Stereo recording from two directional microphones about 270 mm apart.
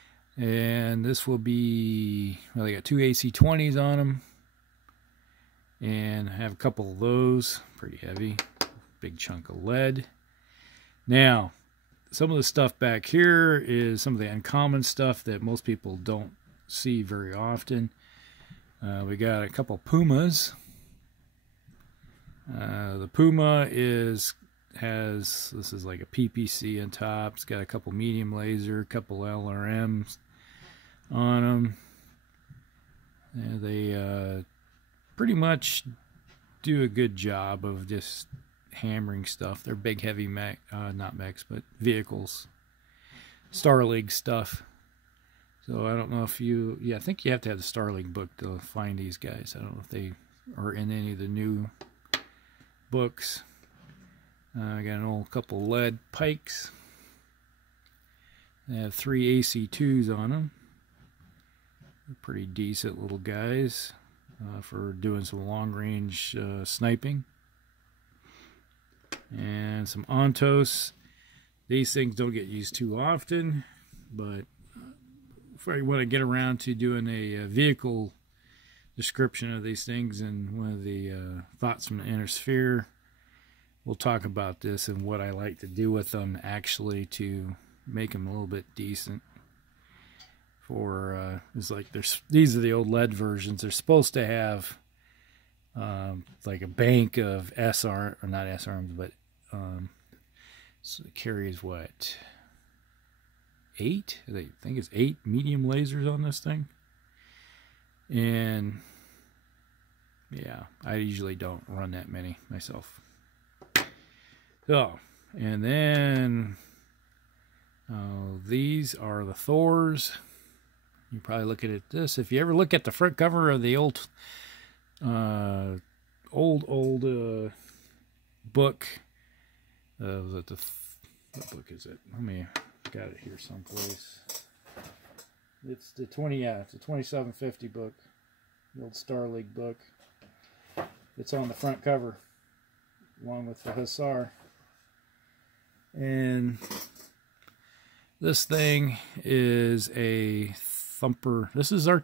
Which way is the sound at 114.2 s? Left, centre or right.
Right.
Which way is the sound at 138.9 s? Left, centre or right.
Right.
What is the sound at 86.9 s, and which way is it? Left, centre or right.
Speech, right.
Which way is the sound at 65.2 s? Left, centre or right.
Right.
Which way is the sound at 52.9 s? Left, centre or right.
Right.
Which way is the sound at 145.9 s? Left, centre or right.
Right.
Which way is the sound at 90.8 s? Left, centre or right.
Right.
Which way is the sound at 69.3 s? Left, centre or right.
Right.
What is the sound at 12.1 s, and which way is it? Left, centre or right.
Speech, right.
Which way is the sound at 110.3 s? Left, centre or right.
Right.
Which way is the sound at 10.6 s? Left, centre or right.
Right.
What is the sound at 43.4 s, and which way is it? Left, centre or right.
Speech, right.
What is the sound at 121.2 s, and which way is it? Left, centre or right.
Speech, right.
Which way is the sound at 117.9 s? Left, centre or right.
Right.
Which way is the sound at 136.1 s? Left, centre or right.
Right.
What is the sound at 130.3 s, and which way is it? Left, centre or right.
Speech, right.